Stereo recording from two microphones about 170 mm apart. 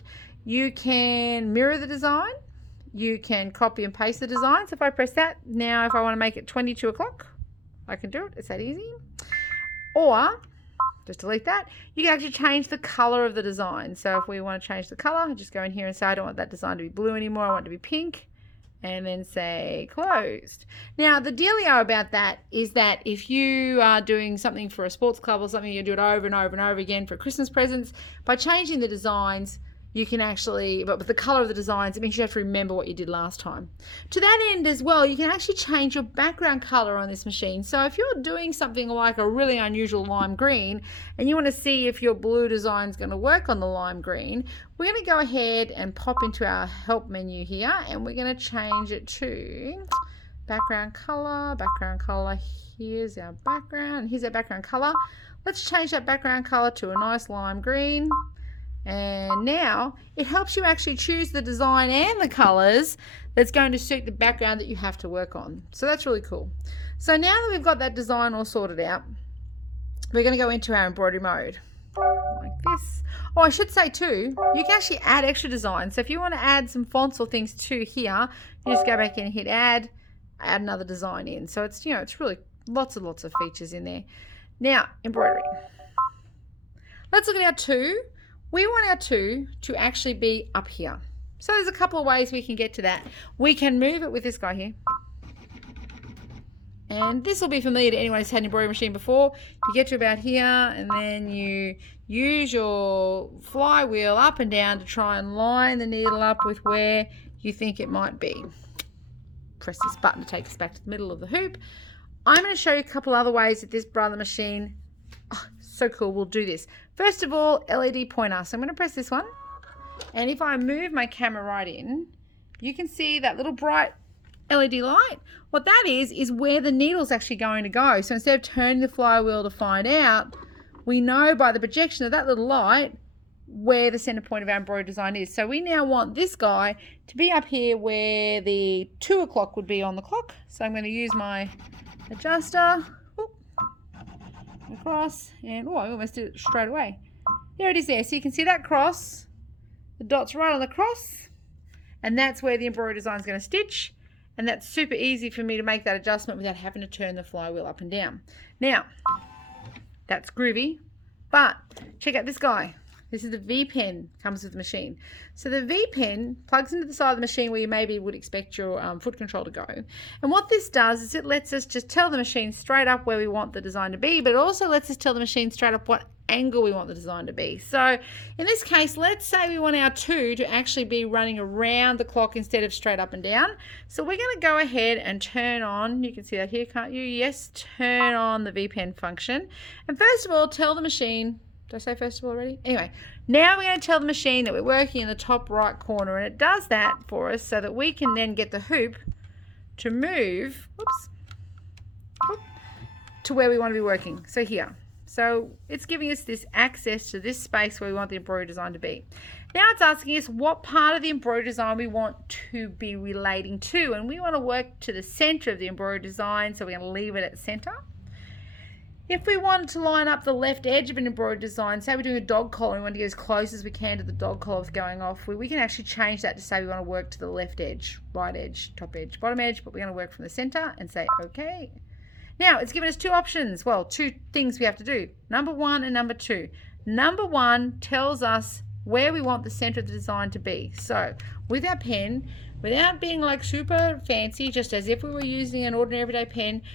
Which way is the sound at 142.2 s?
15° left (ahead or behind).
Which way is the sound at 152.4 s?
5° right (ahead or behind).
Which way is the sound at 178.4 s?
30° left (ahead or behind).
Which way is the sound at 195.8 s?
10° left (ahead or behind).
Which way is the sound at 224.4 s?
15° left (ahead or behind).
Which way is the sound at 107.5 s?
50° left (ahead or behind).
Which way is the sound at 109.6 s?
20° left (ahead or behind).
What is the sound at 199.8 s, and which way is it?
A woman's voice, centre (ahead or behind).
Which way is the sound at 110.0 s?
30° left (ahead or behind).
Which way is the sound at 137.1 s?
15° right (ahead or behind).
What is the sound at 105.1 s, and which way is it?
A woman's voice, 30° left (ahead or behind).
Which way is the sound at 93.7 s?
40° left (ahead or behind).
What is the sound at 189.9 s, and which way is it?
A woman's voice, 20° left (ahead or behind).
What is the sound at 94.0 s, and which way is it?
Speech, 15° left (ahead or behind).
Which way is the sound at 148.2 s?
5° right (ahead or behind).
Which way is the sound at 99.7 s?
50° left (ahead or behind).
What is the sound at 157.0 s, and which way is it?
Speech, 45° left (ahead or behind).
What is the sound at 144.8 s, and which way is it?
A woman's voice, 35° right (ahead or behind).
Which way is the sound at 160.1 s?
10° left (ahead or behind).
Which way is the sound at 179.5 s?
45° left (ahead or behind).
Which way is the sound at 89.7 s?
30° left (ahead or behind).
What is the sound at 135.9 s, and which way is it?
A woman's voice, 30° left (ahead or behind).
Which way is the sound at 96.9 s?
25° left (ahead or behind).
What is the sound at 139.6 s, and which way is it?
Speech, 5° right (ahead or behind).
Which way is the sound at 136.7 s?
5° left (ahead or behind).